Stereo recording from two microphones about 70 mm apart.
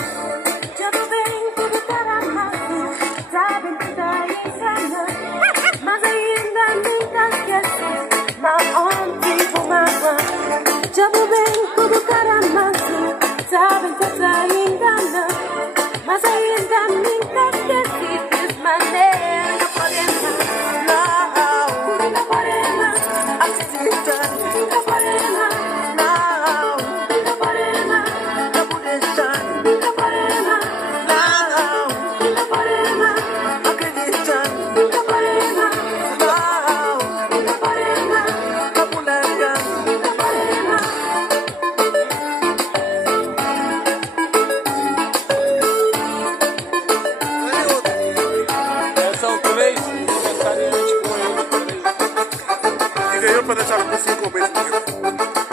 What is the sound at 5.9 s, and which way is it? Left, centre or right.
Music, left.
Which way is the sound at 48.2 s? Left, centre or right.
Centre.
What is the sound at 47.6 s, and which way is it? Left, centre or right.
Music, centre.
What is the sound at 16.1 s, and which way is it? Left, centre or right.
Music, centre.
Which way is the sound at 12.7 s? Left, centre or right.
Right.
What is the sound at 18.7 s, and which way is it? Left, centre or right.
Music, centre.